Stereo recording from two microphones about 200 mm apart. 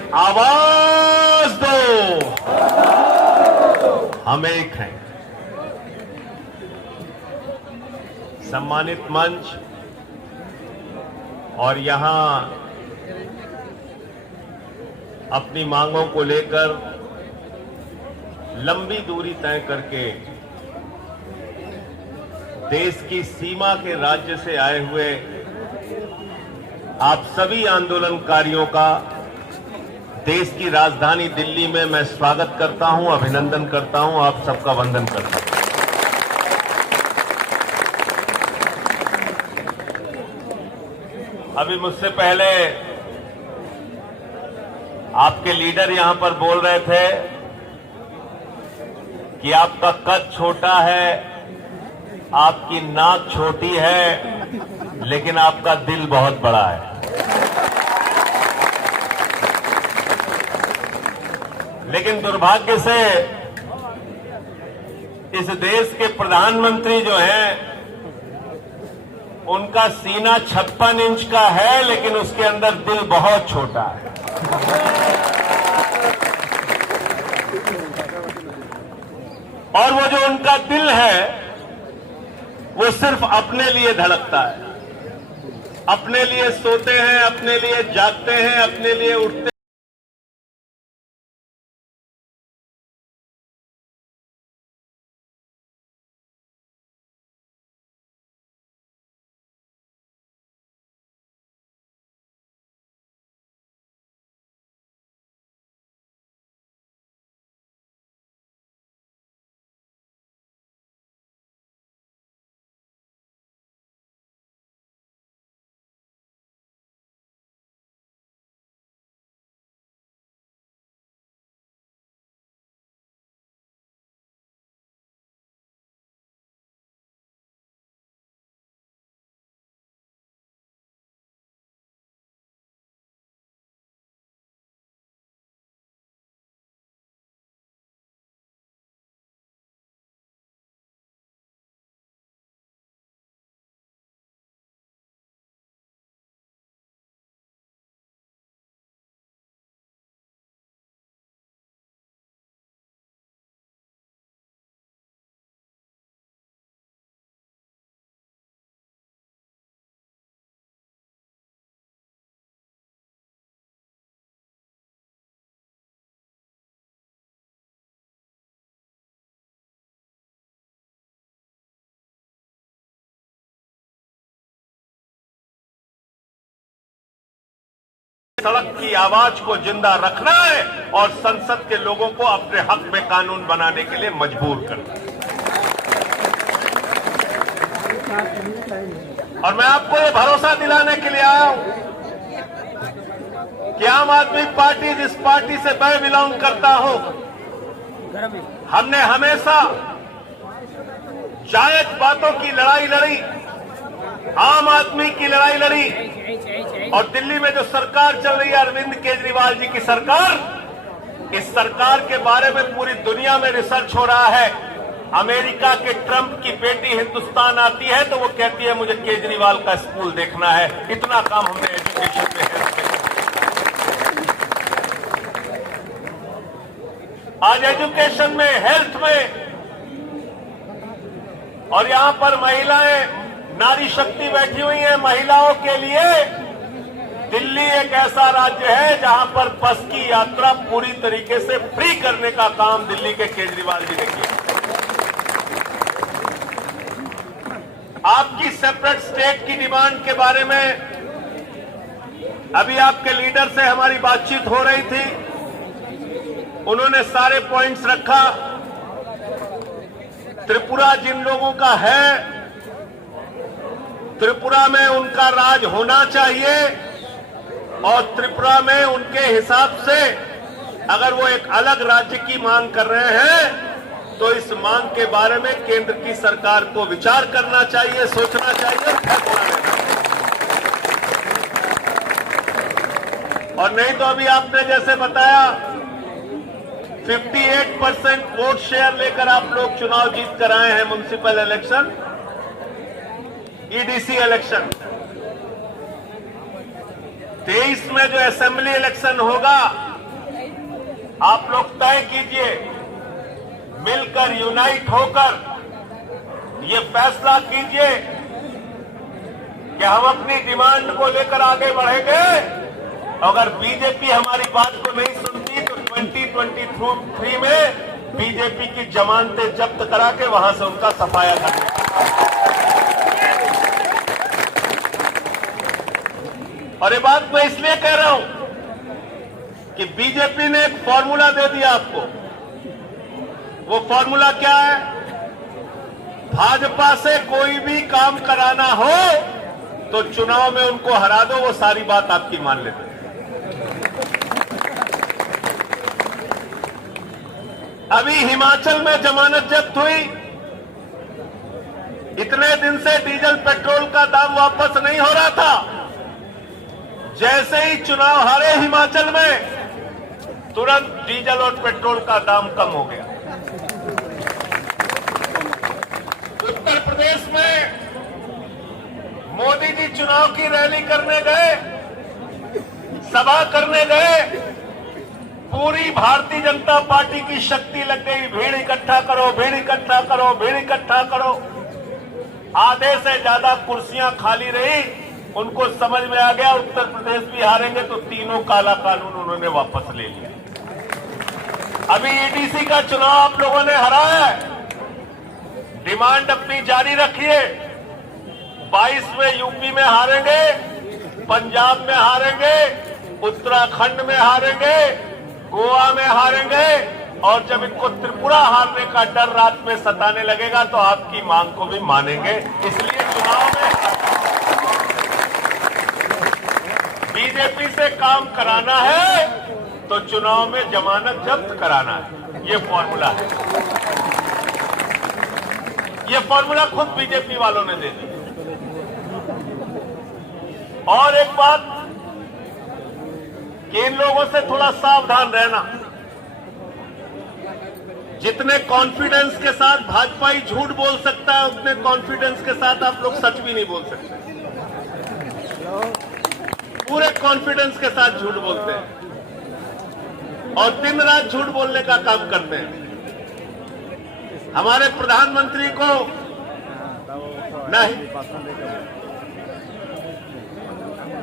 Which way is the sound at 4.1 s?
15° right (ahead or behind).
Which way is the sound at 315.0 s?
25° right (ahead or behind).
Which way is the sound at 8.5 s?
20° right (ahead or behind).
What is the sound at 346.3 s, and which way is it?
Applause, 20° left (ahead or behind).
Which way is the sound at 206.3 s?
60° left (ahead or behind).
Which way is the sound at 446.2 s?
25° left (ahead or behind).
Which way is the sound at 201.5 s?
10° right (ahead or behind).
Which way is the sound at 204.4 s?
10° right (ahead or behind).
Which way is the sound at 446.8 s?
25° left (ahead or behind).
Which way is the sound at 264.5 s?
15° right (ahead or behind).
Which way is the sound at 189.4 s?
15° right (ahead or behind).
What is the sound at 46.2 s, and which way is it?
A man's voice, 10° right (ahead or behind).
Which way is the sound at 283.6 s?
15° right (ahead or behind).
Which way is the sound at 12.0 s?
15° right (ahead or behind).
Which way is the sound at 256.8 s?
15° right (ahead or behind).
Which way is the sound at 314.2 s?
30° right (ahead or behind).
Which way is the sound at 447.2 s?
20° right (ahead or behind).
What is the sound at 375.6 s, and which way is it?
A man's voice, 5° right (ahead or behind).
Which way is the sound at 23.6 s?
15° right (ahead or behind).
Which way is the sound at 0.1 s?
15° right (ahead or behind).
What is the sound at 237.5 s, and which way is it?
Speech, 10° right (ahead or behind).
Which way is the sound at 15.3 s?
20° right (ahead or behind).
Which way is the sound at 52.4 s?
10° right (ahead or behind).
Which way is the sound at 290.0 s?
15° right (ahead or behind).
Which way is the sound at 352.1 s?
20° right (ahead or behind).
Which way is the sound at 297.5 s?
15° right (ahead or behind).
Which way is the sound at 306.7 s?
10° right (ahead or behind).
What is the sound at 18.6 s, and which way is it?
A man's voice, 20° right (ahead or behind).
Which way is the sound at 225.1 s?
15° right (ahead or behind).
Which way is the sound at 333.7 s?
15° right (ahead or behind).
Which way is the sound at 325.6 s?
35° right (ahead or behind).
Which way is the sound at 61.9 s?
10° right (ahead or behind).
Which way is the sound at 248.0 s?
15° right (ahead or behind).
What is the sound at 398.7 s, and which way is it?
A man's voice, 5° right (ahead or behind).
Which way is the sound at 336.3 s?
15° right (ahead or behind).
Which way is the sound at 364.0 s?
10° right (ahead or behind).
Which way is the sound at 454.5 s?
20° right (ahead or behind).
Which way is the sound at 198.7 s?
10° right (ahead or behind).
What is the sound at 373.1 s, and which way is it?
A man's voice, centre (ahead or behind).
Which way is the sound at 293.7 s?
15° right (ahead or behind).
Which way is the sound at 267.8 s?
20° right (ahead or behind).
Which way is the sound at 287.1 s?
15° right (ahead or behind).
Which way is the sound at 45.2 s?
10° right (ahead or behind).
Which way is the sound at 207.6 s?
15° right (ahead or behind).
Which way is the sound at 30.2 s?
15° right (ahead or behind).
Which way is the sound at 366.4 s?
50° left (ahead or behind).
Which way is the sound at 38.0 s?
20° right (ahead or behind).